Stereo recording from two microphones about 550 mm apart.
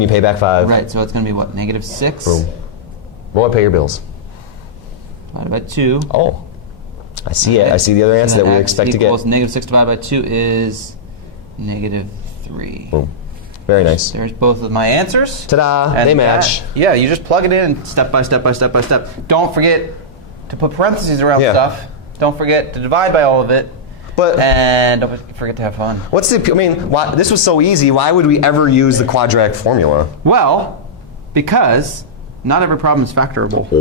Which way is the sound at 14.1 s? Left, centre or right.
Right.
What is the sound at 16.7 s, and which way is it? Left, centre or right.
Speech, right.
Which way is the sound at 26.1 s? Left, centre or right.
Left.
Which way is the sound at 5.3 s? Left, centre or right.
Right.